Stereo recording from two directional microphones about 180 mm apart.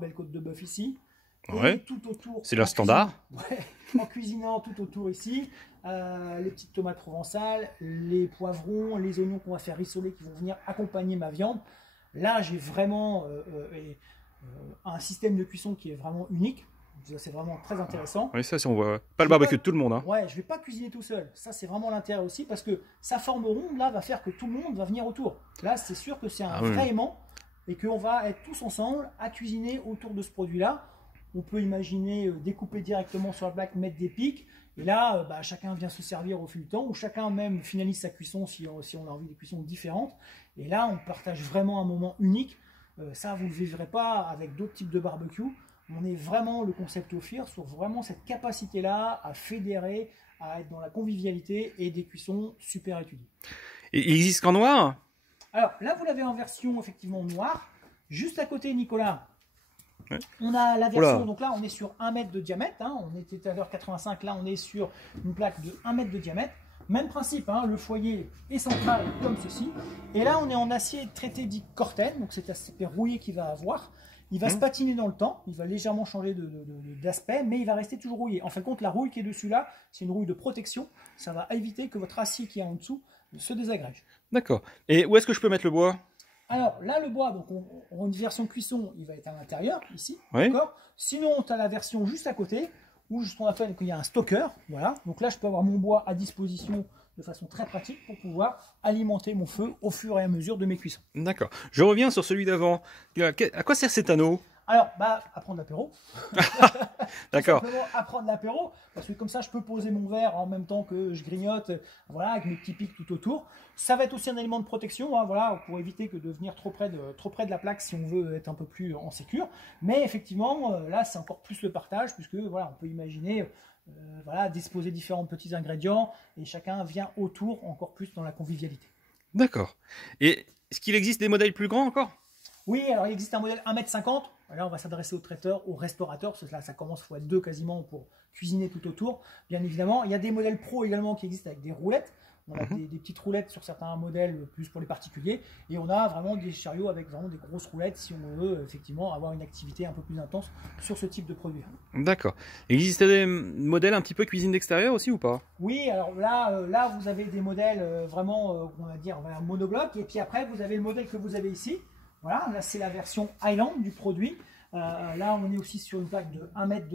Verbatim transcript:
belle côte de bœuf ici. Ouais. Tout autour. C'est leur standard. Ouais, en cuisinant tout autour ici, euh, les petites tomates provençales, les poivrons, les oignons qu'on va faire rissoler qui vont venir accompagner ma viande. Là, j'ai vraiment euh, euh, un système de cuisson qui est vraiment unique. C'est vraiment très intéressant. Oui, ça, on voit pas le barbecue de tout le monde. Hein. Ouais, je vais pas cuisiner tout seul. Ça, c'est vraiment l'intérêt aussi parce que sa forme ronde là va faire que tout le monde va venir autour. Là, c'est sûr que c'est un ah, vrai oui. aimant et qu'on va être tous ensemble à cuisiner autour de ce produit-là. On peut imaginer découper directement sur la plaque, mettre des pics. Et là, bah, chacun vient se servir au fil du temps, ou chacun même finalise sa cuisson si on, si on a envie de cuissons différentes. Et là, on partage vraiment un moment unique. Euh, ça, vous ne le vivrez pas avec d'autres types de barbecue. On est vraiment, le concept Ophir, sur vraiment cette capacité-là à fédérer, à être dans la convivialité et des cuissons super étudiées. Et il existe qu'en noir? Alors là, vous l'avez en version effectivement noire. Juste à côté, Nicolas. Ouais. On a la version, Oula. donc là on est sur un mètre de diamètre, hein, on était tout à l'heure quatre-vingt-cinq, là on est sur une plaque de un mètre de diamètre, même principe, hein, le foyer est central comme ceci, et là on est en acier traité dit Corten, donc c'est aspect rouillé qu'il va avoir, il va mmh. se patiner dans le temps, il va légèrement changer d'aspect, mais il va rester toujours rouillé. En fin de compte, la rouille qui est dessus là, c'est une rouille de protection, ça va éviter que votre acier qui est en dessous se désagrège. D'accord, et où est-ce que je peux mettre le bois? Alors là, le bois, donc on, on a une version cuisson, il va être à l'intérieur, ici. Oui. Sinon, tu as la version juste à côté, où ce qu'on appelle qu'il y a un stocker. Voilà. Donc là, je peux avoir mon bois à disposition de façon très pratique pour pouvoir alimenter mon feu au fur et à mesure de mes cuissons. D'accord. Je reviens sur celui d'avant. À quoi sert cet anneau? Alors, bah, à prendre l'apéro. D'accord. À prendre l'apéro, parce que comme ça, je peux poser mon verre en même temps que je grignote, voilà, avec mes petits pics tout autour. Ça va être aussi un élément de protection, hein, voilà, pour éviter que de venir trop près de, trop près de la plaque si on veut être un peu plus en sécure. Mais effectivement, euh, là, c'est encore plus le partage, puisque voilà, on peut imaginer, euh, voilà, disposer différents petits ingrédients et chacun vient autour encore plus dans la convivialité. D'accord. Et est-ce qu'il existe des modèles plus grands encore? Oui, alors il existe un modèle un mètre cinquante. Là, on va s'adresser aux traiteurs, aux restaurateurs, parce que là, ça commence fois deux quasiment pour cuisiner tout autour. Bien évidemment, il y a des modèles pro également qui existent avec des roulettes. On a mmh. des, des petites roulettes sur certains modèles, plus pour les particuliers. Et on a vraiment des chariots avec vraiment des grosses roulettes si on veut effectivement avoir une activité un peu plus intense sur ce type de produit. D'accord. Il existe des modèles un petit peu cuisine d'extérieur aussi ou pas? Oui, alors là, euh, là, vous avez des modèles euh, vraiment, euh, on va dire, un monobloc. Et puis après, vous avez le modèle que vous avez ici. Voilà, là c'est la version Highland du produit. Euh, là on est aussi sur une plaque de un mètre de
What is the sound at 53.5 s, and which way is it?
Speech, 5° left (ahead or behind).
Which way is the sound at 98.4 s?
30° left (ahead or behind).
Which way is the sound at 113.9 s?
15° left (ahead or behind).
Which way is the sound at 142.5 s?
10° left (ahead or behind).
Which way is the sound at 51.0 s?
15° left (ahead or behind).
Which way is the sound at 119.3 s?
10° left (ahead or behind).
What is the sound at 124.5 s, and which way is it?
Speech, 15° left (ahead or behind).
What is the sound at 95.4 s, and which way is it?
Speech, 25° left (ahead or behind).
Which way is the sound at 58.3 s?
15° left (ahead or behind).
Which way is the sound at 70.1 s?
15° left (ahead or behind).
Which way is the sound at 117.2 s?
Centre (ahead or behind).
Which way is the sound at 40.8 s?
15° left (ahead or behind).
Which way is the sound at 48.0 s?
20° left (ahead or behind).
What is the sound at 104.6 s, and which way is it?
Speech, 15° left (ahead or behind).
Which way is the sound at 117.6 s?
10° left (ahead or behind).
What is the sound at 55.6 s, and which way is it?
Speech, 15° left (ahead or behind).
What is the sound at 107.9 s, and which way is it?
Speech, 20° left (ahead or behind).